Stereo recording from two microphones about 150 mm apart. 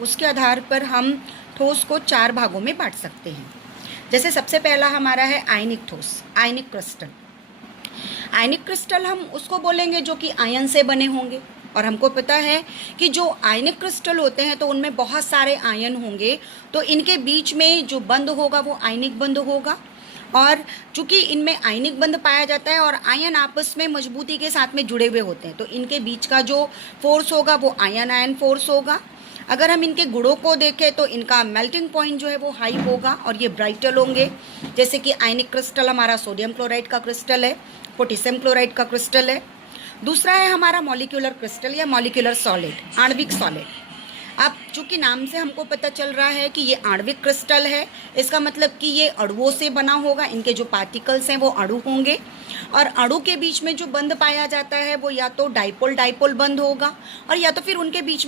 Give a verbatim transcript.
उसके आधार पर हम ठोस को चार भागों में बांट सकते हैं। जैसे सबसे पहला हमारा है आयनिक ठोस, आयनिक क्रिस्टल। आयनिक क्रिस्टल हम उसको बोलेंगे जो कि आयन से बने होंगे, और हमको पता है कि जो आयनिक क्रिस्टल होते हैं तो उनमें बहुत सारे आयन होंगे, तो इनके बीच में जो बंध होगा वो आयनिक बंध होगा। और चूंकि इनमें आयनिक बंध पाया जाता है और आयन आपस में मजबूती के साथ में जुड़े हुए होते हैं, तो इनके बीच का जो फोर्स होगा वो आयन आयन फोर्स होगा। अगर हम इनके गुणों को देखें तो इनका मेल्टिंग पॉइंट जो है वो हाई होगा और ये ब्राइटल होंगे। जैसे कि आयनिक क्रिस्टल हमारा सोडियम क्लोराइड का क्रिस्टल है, पोटेशियम क्लोराइड का क्रिस्टल है। दूसरा है हमारा मॉलिक्यूलर क्रिस्टल या मॉलिक्यूलर सॉलिड, आणविक सॉलिड। अब चूंकि नाम से हमको पता चल रहा है कि ये आणविक क्रिस्टल है, इसका मतलब कि ये अणुओं से बना होगा, इनके जो पार्टिकल्स हैं वो अणु होंगे। और अणु के बीच में जो बंध पाया जाता है वो या तो डाइपोल डाइपोल बंध होगा और या तो फिर उनके बीच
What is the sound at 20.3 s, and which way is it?
A woman's voice, 50° right (ahead or behind).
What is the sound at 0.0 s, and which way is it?
A woman's voice, 50° right (ahead or behind).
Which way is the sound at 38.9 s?
55° right (ahead or behind).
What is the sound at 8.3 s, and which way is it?
A woman's voice, 55° right (ahead or behind).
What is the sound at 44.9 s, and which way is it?
Speech, 55° right (ahead or behind).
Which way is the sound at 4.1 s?
50° right (ahead or behind).